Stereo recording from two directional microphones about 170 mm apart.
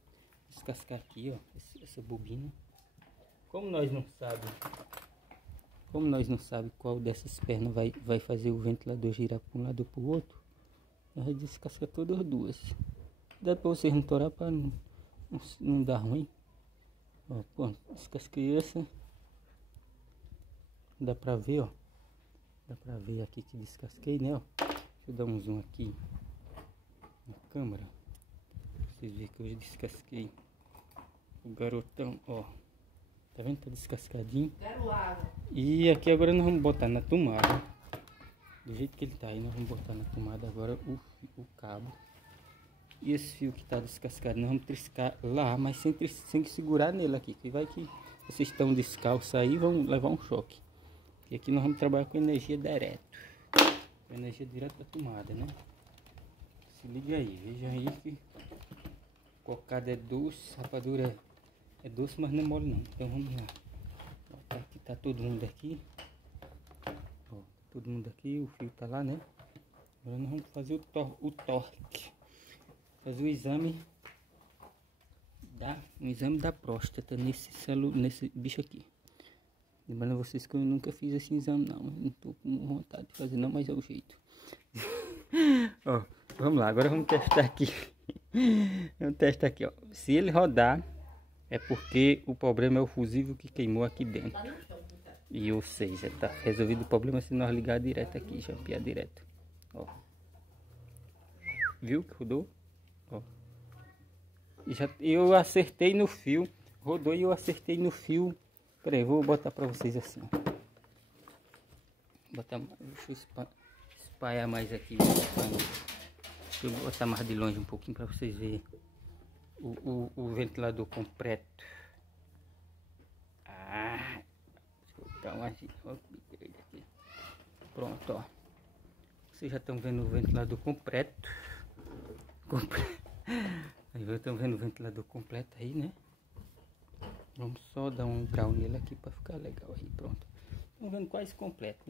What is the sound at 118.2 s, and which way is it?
Speech, 10° right (ahead or behind).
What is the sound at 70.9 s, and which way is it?
Speech, 45° right (ahead or behind).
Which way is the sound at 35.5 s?
40° right (ahead or behind).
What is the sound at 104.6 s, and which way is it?
Speech, 5° right (ahead or behind).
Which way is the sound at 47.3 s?
30° right (ahead or behind).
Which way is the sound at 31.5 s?
40° right (ahead or behind).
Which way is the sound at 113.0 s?
20° right (ahead or behind).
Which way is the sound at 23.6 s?
20° right (ahead or behind).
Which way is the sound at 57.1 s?
65° right (ahead or behind).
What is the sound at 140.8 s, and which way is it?
Speech, 50° left (ahead or behind).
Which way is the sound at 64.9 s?
45° right (ahead or behind).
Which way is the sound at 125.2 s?
5° right (ahead or behind).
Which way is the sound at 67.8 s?
10° right (ahead or behind).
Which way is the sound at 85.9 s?
25° right (ahead or behind).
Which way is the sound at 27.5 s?
25° right (ahead or behind).